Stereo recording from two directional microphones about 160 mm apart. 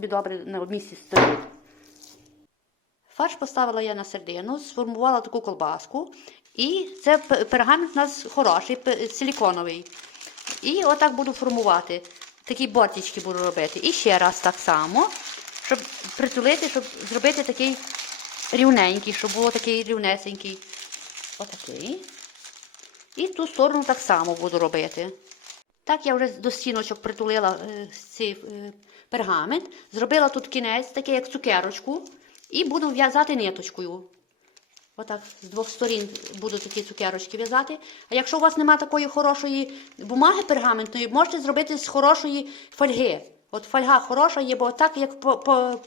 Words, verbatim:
Добре на місці стоїть. Фарш поставила я на середину, сформувала таку колбаску. І це пергамент у нас хороший, силіконовий. І отак буду формувати. Такі бортички буду робити. І ще раз так само, щоб притулити, щоб зробити такий рівненький, щоб було такий рівнесенький. Отакий. І ту сторону так само буду робити. Так я вже до стіночок притулила е, цей е, пергамент. Зробила тут кінець, такий як цукерочку. І буду в'язати ниточкою. Отак з двох сторін буду такі цукерочки в'язати. А якщо у вас немає такої хорошої бумаги пергаментної, можете зробити з хорошої фольги. От фольга хороша є, бо так як по, по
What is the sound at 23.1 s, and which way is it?
Speech, 45° left (ahead or behind).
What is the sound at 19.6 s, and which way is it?
Speech, 65° left (ahead or behind).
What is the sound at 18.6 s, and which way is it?
Speech, 85° left.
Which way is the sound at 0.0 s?
15° left (ahead or behind).